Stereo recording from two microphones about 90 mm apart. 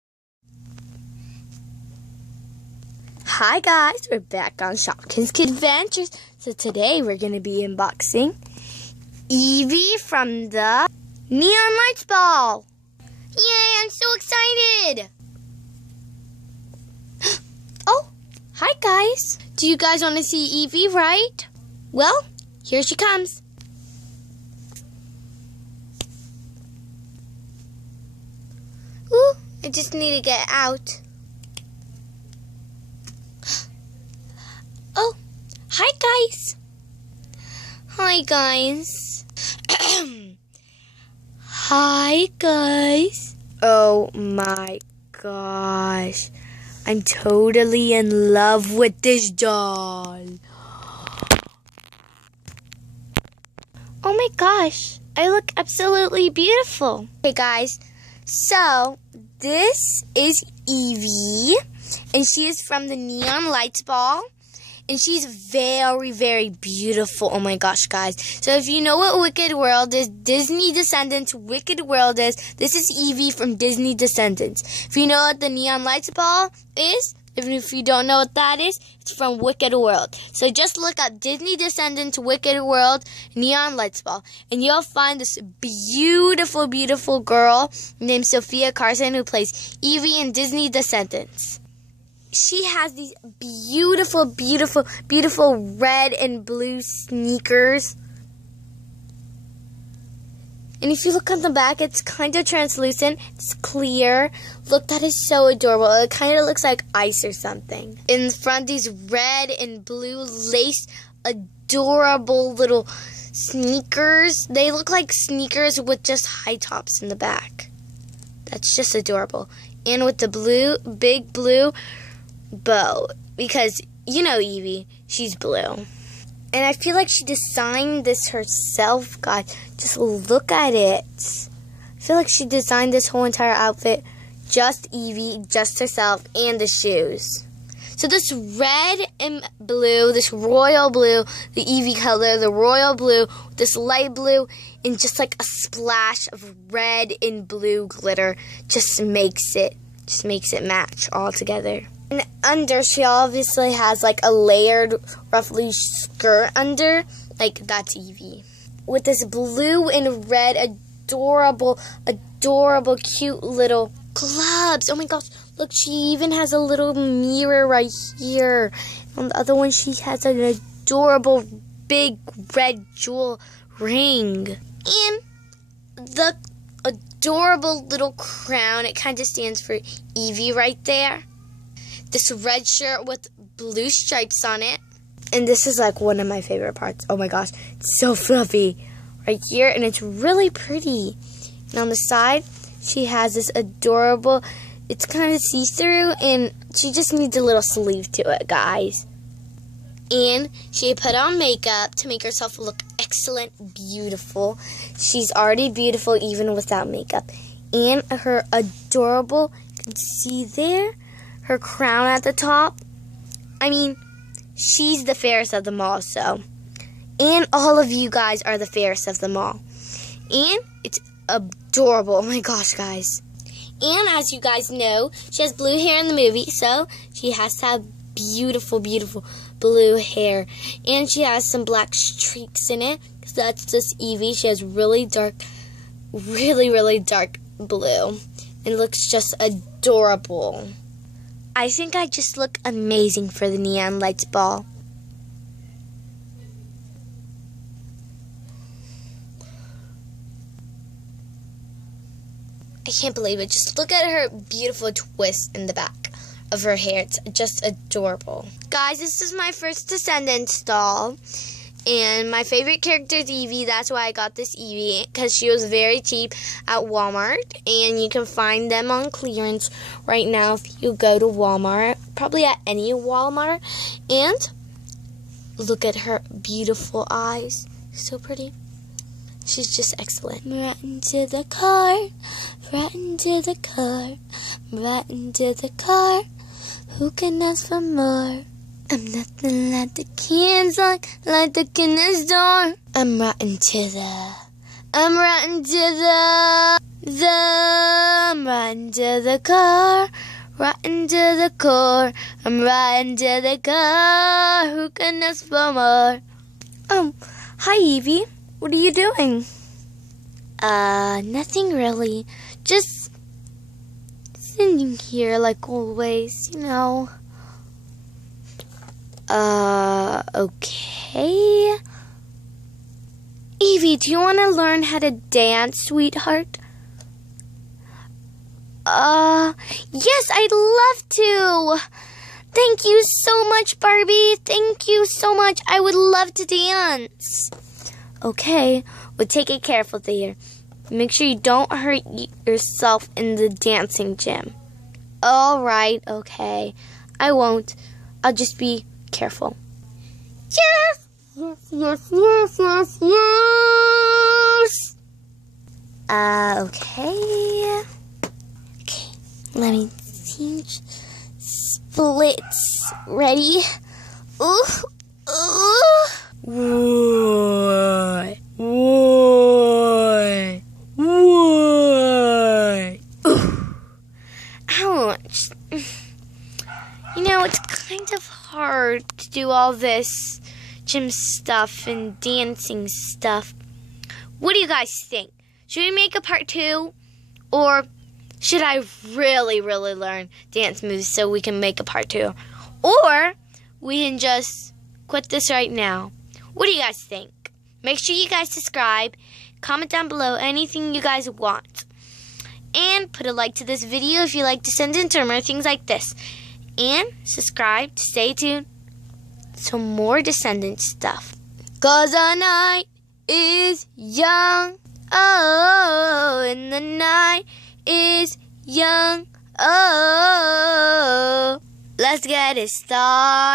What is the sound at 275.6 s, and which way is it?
A woman's voice, 90° left.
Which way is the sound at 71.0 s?
30° left (ahead or behind).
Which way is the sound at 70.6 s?
45° left (ahead or behind).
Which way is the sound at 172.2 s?
30° left (ahead or behind).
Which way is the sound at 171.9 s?
45° left (ahead or behind).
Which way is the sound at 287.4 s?
55° left (ahead or behind).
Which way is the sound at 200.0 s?
55° left (ahead or behind).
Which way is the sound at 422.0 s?
Centre (ahead or behind).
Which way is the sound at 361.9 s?
55° left (ahead or behind).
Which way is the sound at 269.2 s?
50° left (ahead or behind).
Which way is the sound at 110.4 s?
40° left (ahead or behind).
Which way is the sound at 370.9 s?
20° left (ahead or behind).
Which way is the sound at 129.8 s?
20° left (ahead or behind).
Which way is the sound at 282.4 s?
70° left (ahead or behind).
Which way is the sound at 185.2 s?
30° left (ahead or behind).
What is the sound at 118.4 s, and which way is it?
A woman's voice, 45° left (ahead or behind).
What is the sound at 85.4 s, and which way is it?
A woman's voice, 35° left (ahead or behind).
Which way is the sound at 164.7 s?
55° left (ahead or behind).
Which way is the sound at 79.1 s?
90° left.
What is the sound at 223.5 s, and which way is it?
A woman's voice, 70° left (ahead or behind).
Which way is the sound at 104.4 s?
55° left (ahead or behind).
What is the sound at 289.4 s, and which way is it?
Child singing, 40° left (ahead or behind).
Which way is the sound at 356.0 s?
35° left (ahead or behind).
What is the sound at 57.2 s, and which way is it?
A woman's voice, 35° left (ahead or behind).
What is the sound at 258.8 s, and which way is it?
Speech, 45° left (ahead or behind).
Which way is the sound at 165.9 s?
45° left (ahead or behind).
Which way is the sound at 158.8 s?
25° left (ahead or behind).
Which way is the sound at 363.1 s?
45° left (ahead or behind).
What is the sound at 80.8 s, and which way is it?
A woman's voice, 45° left (ahead or behind).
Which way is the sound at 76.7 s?
55° left (ahead or behind).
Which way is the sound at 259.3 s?
30° left (ahead or behind).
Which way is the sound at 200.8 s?
80° left.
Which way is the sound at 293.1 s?
65° left (ahead or behind).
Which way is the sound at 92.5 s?
30° left (ahead or behind).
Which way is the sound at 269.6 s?
85° left.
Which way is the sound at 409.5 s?
35° left (ahead or behind).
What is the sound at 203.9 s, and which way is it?
A woman's voice, 45° left (ahead or behind).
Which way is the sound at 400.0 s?
10° left (ahead or behind).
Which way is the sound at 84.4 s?
90° left.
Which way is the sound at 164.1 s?
60° left (ahead or behind).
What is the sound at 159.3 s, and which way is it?
Speech, 40° left (ahead or behind).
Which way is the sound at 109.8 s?
50° left (ahead or behind).